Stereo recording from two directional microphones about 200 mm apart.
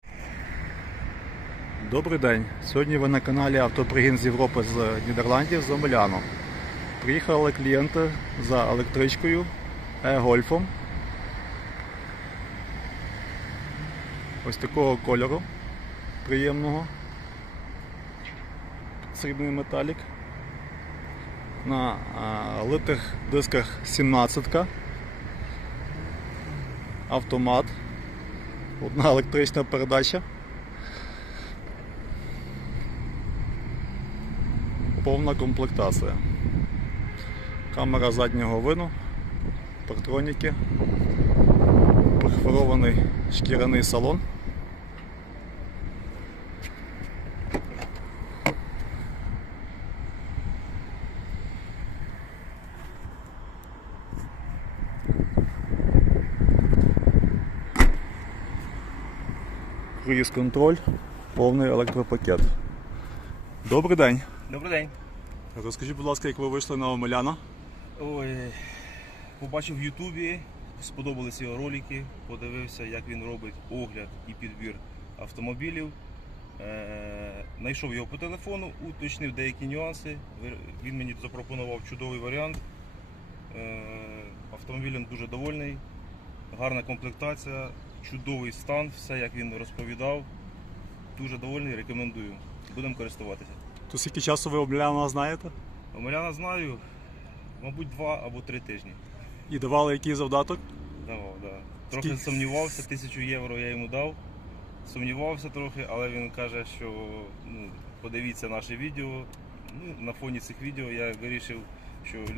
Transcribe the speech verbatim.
Добрий день! Сьогодні ви на каналі Автопригін з Європи з Нідерландів, з Омеляну. Приїхали клієнти за електричкою E-Golf'ом. Ось такого кольору приємного. Срібний металік. На а, литих дисках сімнадцятка. Автомат. Одна електрична передача. Повна комплектація. Камера заднього виду, партроніки, перфорований шкіряний салон. Круїз-контроль, повний електропакет. Добрий день! Добрий день. Розкажіть, будь ласка, як ви вийшли на Омеляна? Ой, побачив в Ютубі, сподобалися його ролики, подивився, як він робить огляд і підбір автомобілів. Е, знайшов його по телефону, уточнив деякі нюанси. Він мені запропонував чудовий варіант. Е, автомобілем дуже довольний, гарна комплектація, чудовий стан, все як він розповідав. Дуже довольний, рекомендую. Будемо користуватися. То скільки часу ви Омеляна знаєте? Омеляна знаю, мабуть, два або три тижні. І давали який завдаток? Давав, так. Да. Трохи Скільки? сумнівався, тисячу євро я йому дав. Сумнівався трохи, але він каже, що ну, подивіться наше відео. Ну, на фоні цих відео я вирішив, що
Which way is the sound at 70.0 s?
15° left (ahead or behind).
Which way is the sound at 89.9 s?
15° left (ahead or behind).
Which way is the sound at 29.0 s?
5° left (ahead or behind).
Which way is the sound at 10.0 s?
5° left (ahead or behind).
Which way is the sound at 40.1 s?
5° left (ahead or behind).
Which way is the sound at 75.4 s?
10° left (ahead or behind).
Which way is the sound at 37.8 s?
Centre (ahead or behind).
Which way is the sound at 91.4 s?
15° left (ahead or behind).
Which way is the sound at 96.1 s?
10° left (ahead or behind).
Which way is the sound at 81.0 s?
10° left (ahead or behind).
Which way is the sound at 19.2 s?
5° left (ahead or behind).